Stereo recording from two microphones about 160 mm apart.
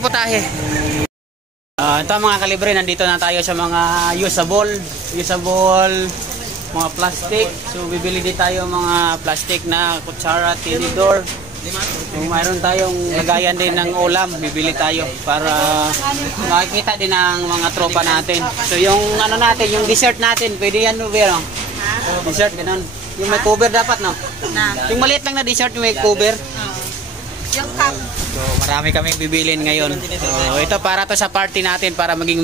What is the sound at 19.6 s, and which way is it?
Speech, centre (ahead or behind).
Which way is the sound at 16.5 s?
10° right (ahead or behind).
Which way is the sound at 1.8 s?
15° right (ahead or behind).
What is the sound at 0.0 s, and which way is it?
Speech, 5° right (ahead or behind).